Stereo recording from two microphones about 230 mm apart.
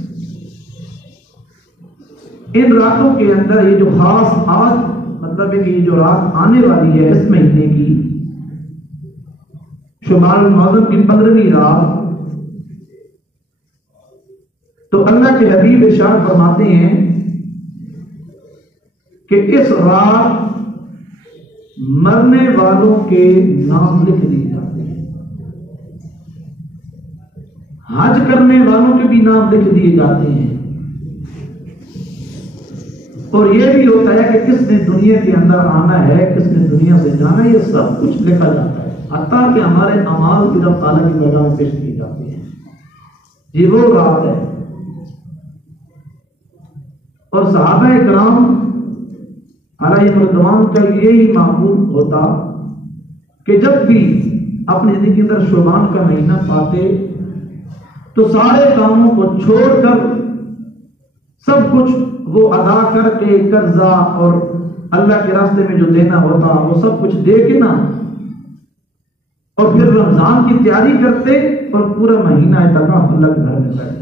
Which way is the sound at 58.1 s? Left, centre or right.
Left.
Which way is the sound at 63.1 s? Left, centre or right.
Left.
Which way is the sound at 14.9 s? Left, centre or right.
Left.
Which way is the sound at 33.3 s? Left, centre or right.
Left.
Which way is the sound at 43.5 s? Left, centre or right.
Left.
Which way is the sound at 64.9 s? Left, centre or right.
Left.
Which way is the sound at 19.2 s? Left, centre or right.
Left.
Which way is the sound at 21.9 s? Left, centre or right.
Left.